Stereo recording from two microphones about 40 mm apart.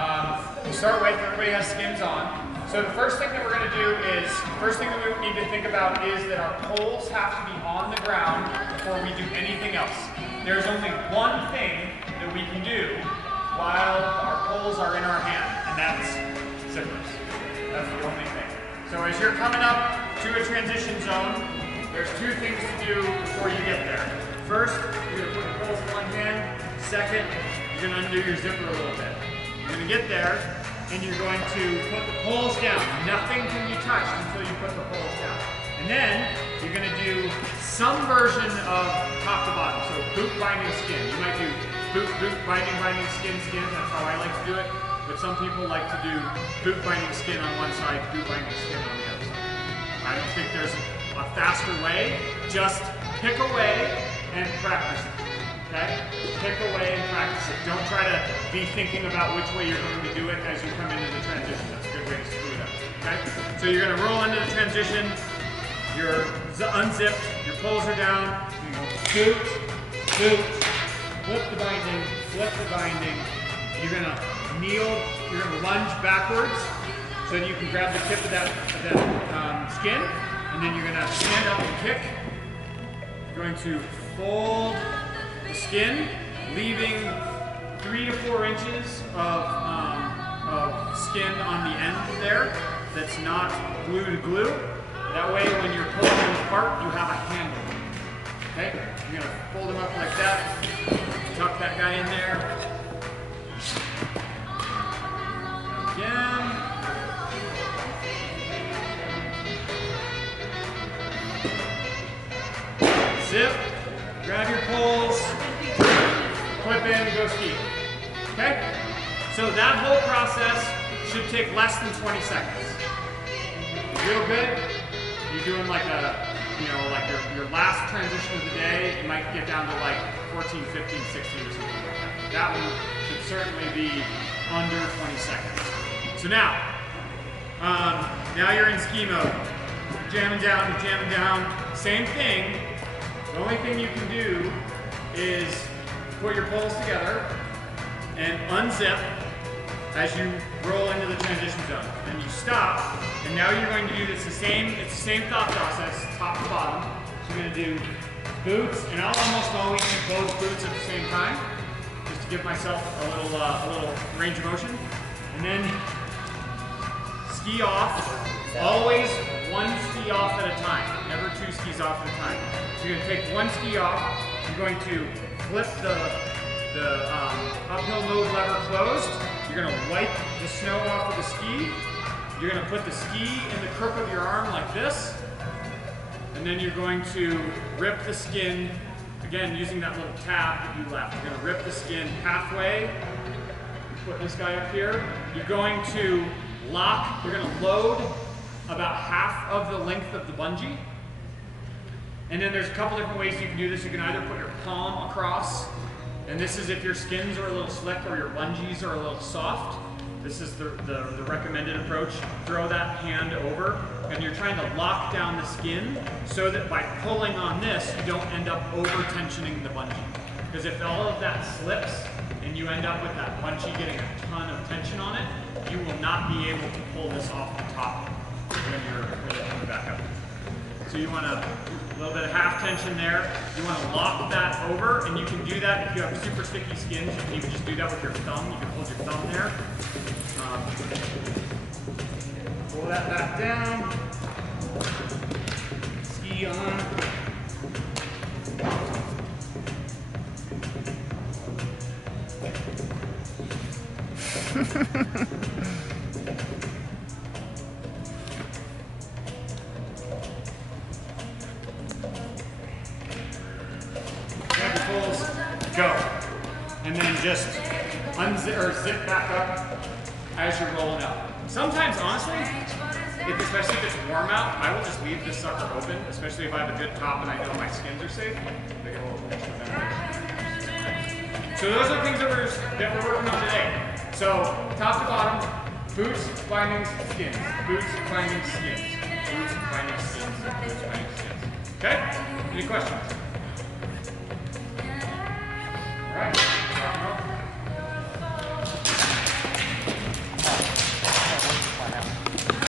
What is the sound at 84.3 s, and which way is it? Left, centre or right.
Speech, centre.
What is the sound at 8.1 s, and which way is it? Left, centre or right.
A man's voice, centre.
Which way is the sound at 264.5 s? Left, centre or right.
Centre.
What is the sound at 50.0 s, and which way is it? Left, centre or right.
Speech, centre.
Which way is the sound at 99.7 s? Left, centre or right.
Centre.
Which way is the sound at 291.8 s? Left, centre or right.
Centre.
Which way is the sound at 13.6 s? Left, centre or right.
Centre.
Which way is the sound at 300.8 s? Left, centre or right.
Left.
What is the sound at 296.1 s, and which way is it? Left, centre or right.
Whip, centre.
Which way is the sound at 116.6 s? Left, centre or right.
Centre.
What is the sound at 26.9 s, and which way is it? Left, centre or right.
Speech, centre.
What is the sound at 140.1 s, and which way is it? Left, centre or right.
A man's voice, centre.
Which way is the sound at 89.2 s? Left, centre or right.
Centre.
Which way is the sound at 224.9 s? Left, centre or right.
Centre.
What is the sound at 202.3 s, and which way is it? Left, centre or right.
Speech, centre.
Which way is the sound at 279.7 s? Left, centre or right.
Centre.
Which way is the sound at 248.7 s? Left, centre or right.
Centre.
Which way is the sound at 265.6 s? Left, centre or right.
Centre.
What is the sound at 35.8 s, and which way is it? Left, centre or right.
Speech, centre.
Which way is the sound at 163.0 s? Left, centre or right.
Centre.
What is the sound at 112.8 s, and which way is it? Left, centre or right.
Music, centre.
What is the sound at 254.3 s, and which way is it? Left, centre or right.
Music, centre.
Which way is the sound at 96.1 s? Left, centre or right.
Centre.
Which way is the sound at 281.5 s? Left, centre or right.
Centre.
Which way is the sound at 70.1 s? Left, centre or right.
Centre.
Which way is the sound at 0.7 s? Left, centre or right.
Centre.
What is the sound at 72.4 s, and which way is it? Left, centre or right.
Speech, centre.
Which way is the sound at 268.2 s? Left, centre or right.
Centre.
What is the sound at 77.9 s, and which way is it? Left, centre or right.
Speech, right.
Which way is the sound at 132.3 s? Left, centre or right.
Centre.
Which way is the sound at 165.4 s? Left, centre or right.
Centre.